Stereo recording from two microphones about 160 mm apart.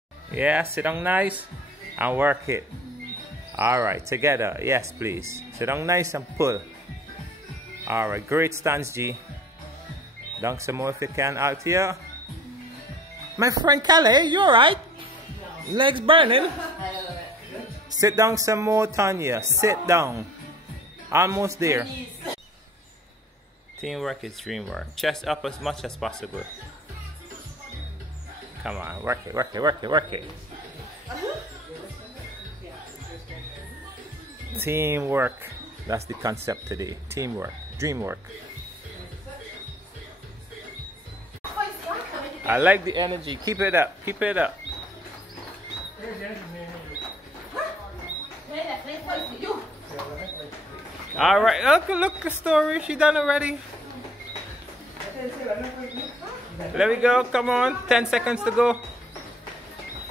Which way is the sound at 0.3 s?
10° right (ahead or behind).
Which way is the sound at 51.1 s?
Centre (ahead or behind).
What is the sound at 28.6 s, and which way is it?
A man's voice, 10° right (ahead or behind).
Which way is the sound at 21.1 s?
15° right (ahead or behind).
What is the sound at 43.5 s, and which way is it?
Speech, 15° right (ahead or behind).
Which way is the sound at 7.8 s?
15° right (ahead or behind).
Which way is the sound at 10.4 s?
20° right (ahead or behind).